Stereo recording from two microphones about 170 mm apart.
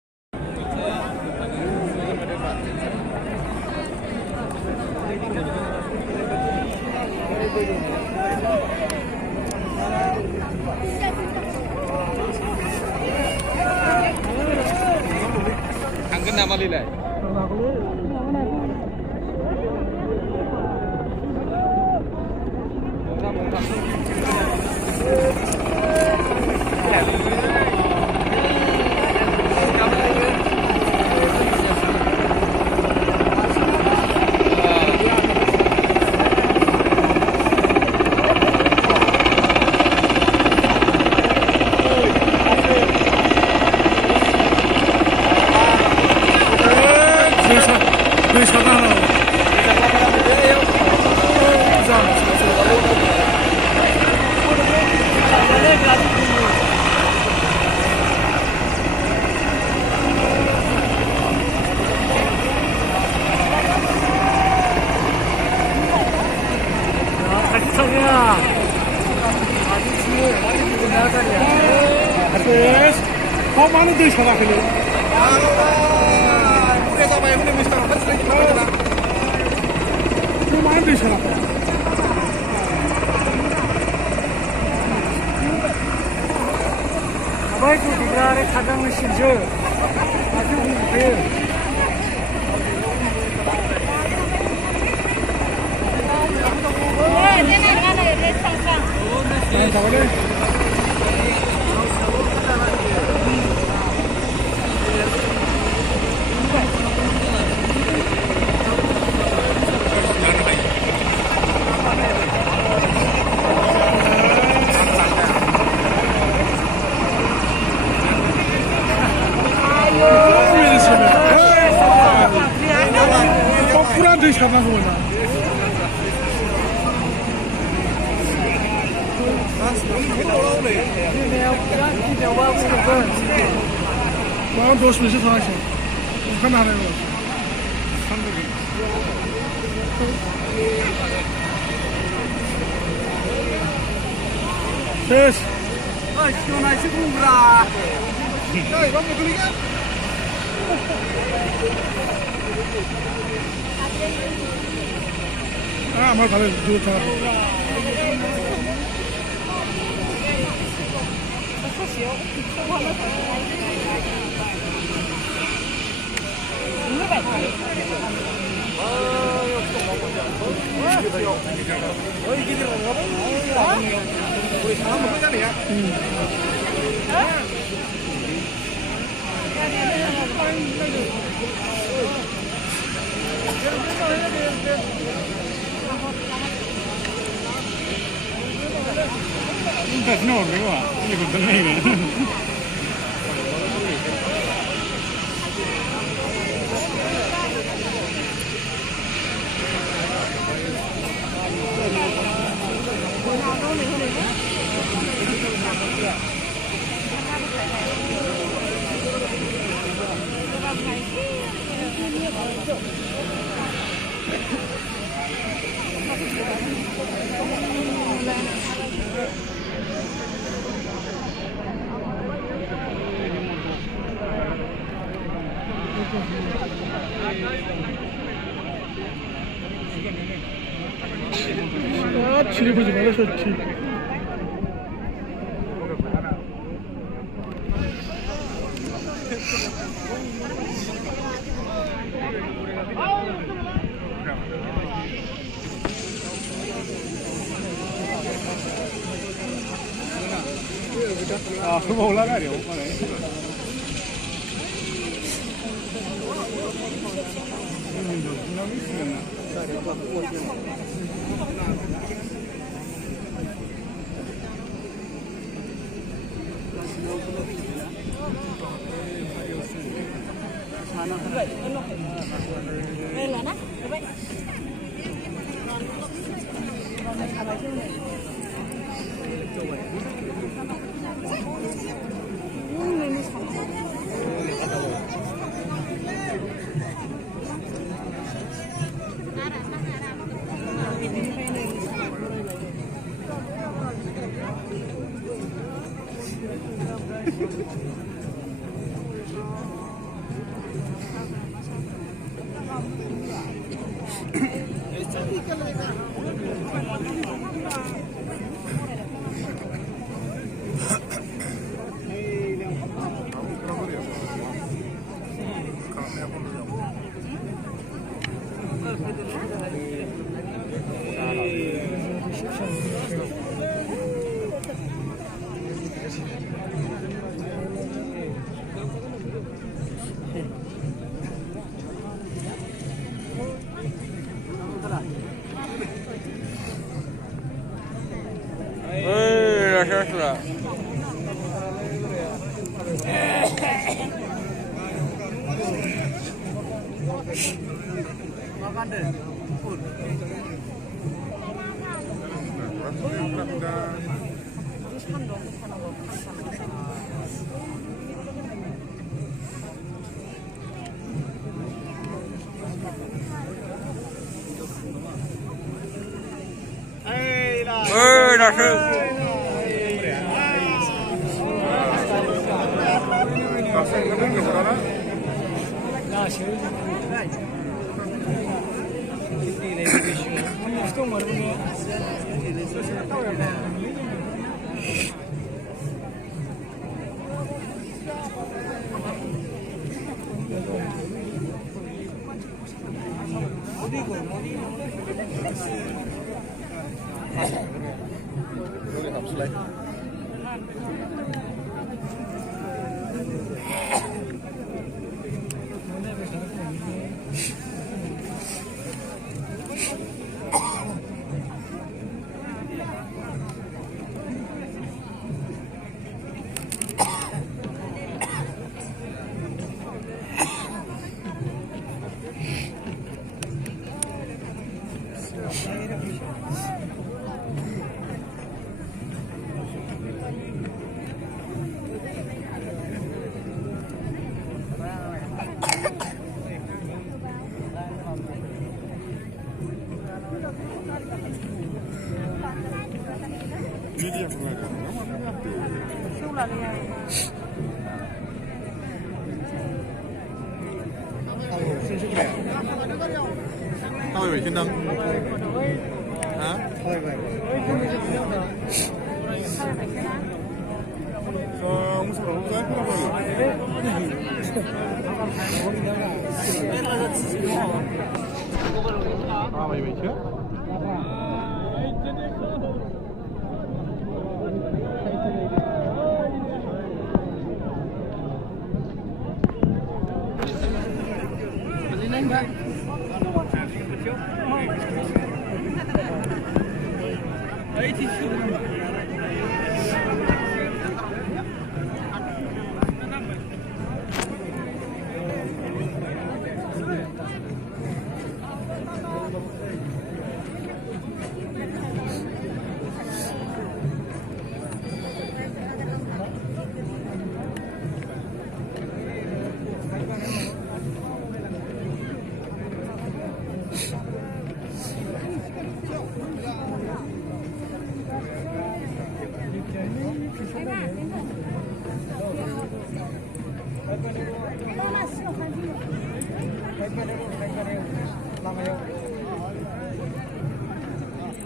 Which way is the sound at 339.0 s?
15° left (ahead or behind).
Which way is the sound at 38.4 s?
5° left (ahead or behind).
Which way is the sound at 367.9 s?
10° left (ahead or behind).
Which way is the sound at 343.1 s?
35° left (ahead or behind).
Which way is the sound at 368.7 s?
55° left (ahead or behind).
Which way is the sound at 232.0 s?
90° right.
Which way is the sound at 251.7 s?
5° left (ahead or behind).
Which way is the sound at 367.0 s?
65° left (ahead or behind).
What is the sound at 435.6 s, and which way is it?
Throat clearing, 20° right (ahead or behind).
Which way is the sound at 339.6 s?
5° left (ahead or behind).